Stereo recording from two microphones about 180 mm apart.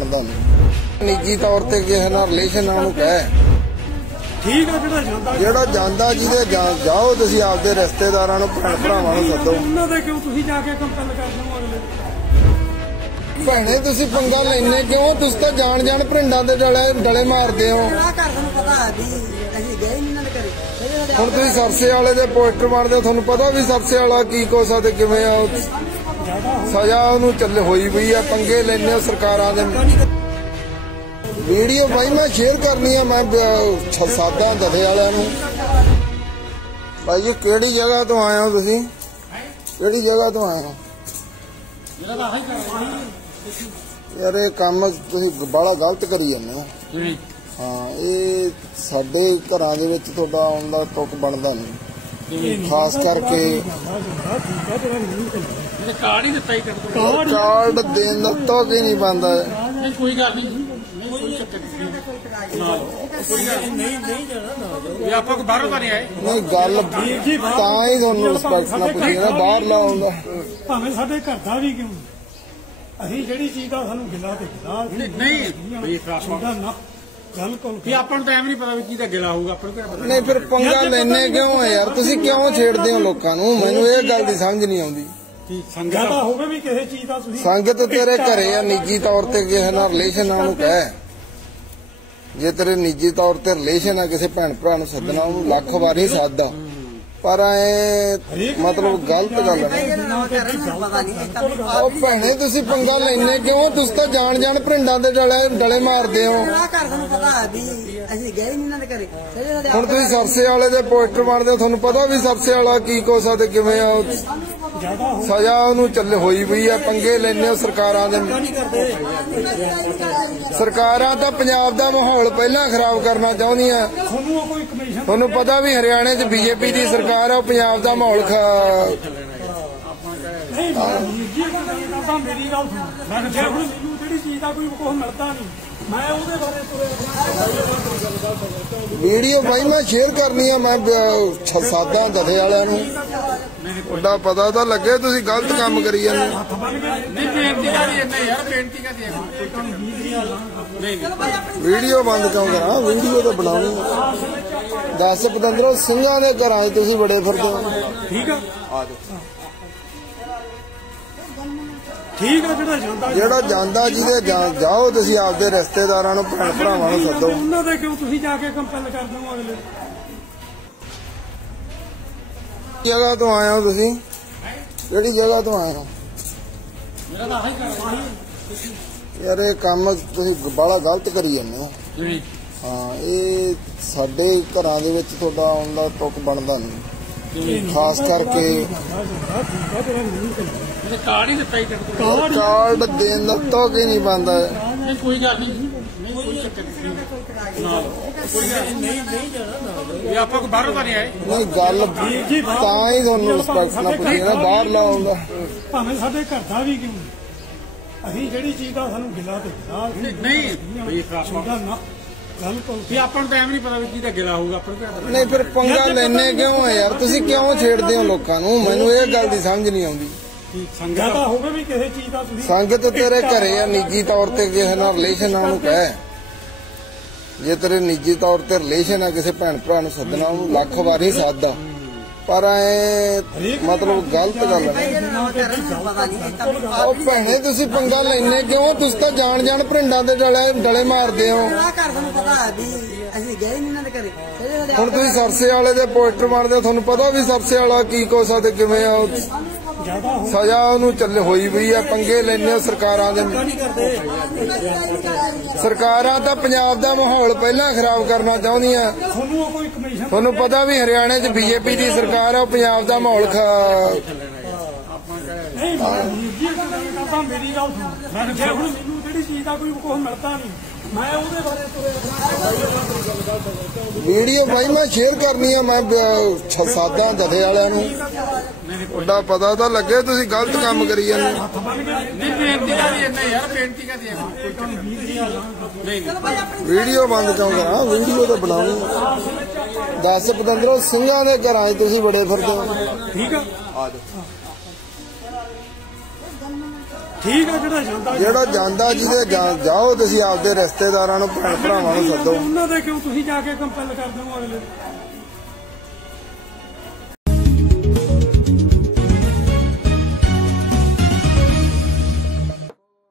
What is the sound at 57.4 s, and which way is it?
Speech, 15° right (ahead or behind).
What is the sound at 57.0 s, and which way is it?
Speech, 25° right (ahead or behind).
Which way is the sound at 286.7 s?
Centre (ahead or behind).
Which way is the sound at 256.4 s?
60° right (ahead or behind).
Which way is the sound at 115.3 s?
60° right (ahead or behind).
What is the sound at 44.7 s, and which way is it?
Speech, 20° right (ahead or behind).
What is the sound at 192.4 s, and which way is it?
Speech, 15° right (ahead or behind).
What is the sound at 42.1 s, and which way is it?
Speech, 30° right (ahead or behind).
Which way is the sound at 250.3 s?
60° right (ahead or behind).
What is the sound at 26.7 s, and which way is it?
A man's voice, 60° right (ahead or behind).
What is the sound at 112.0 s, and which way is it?
Speech, 65° right (ahead or behind).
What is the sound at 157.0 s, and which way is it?
Speech, 45° right (ahead or behind).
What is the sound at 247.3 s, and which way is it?
A man's voice, 60° right (ahead or behind).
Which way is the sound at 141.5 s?
35° right (ahead or behind).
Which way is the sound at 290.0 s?
55° right (ahead or behind).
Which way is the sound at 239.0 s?
60° right (ahead or behind).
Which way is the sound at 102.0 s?
55° right (ahead or behind).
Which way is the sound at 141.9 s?
55° right (ahead or behind).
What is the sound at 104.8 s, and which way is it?
Speech, 60° right (ahead or behind).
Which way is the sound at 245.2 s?
60° right (ahead or behind).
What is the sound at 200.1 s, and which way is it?
A man's voice, 5° right (ahead or behind).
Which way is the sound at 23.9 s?
60° right (ahead or behind).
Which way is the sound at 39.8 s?
20° right (ahead or behind).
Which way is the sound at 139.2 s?
55° right (ahead or behind).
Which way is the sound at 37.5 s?
30° right (ahead or behind).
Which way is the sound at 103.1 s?
30° right (ahead or behind).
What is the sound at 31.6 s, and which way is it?
A man's voice, 55° right (ahead or behind).